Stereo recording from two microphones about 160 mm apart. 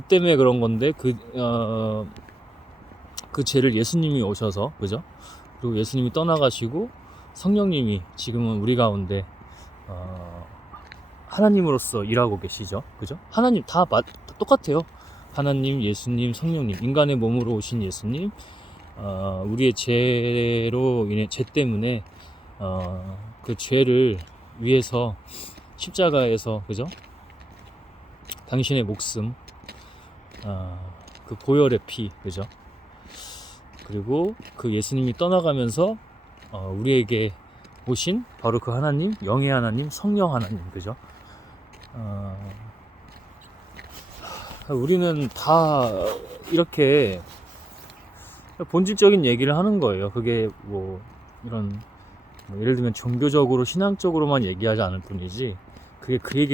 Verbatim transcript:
때문에 그런 건데 그, 어, 그 죄를 예수님이 오셔서, 그죠? 그리고 예수님이 떠나가시고 성령님이 지금은 우리 가운데 어, 하나님으로서 일하고 계시죠, 그죠? 하나님 다, 마, 다 똑같아요. 하나님, 예수님, 성령님, 인간의 몸으로 오신 예수님, 어, 우리의 죄로 인해 죄 때문에 어, 그 죄를 위해서 십자가에서, 그죠? 당신의 목숨, 어, 그 보혈의 피, 그죠? 그리고 그 예수님이 떠나가면서 어, 우리에게 오신 바로 그 하나님, 영의 하나님, 성령 하나님, 그죠? 어, 우리는 다 이렇게 본질적인 얘기를 하는 거예요. 그게 뭐 이런 뭐 예를 들면 종교적으로 신앙적으로만 얘기하지 않을 뿐이지 그게 그 얘기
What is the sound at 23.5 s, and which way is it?
Speech, 30° left (ahead or behind).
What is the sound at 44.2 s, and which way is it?
Speech, 20° left (ahead or behind).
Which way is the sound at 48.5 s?
15° left (ahead or behind).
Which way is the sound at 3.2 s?
25° left (ahead or behind).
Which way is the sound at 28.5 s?
30° left (ahead or behind).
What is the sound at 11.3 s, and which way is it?
Speech, 15° left (ahead or behind).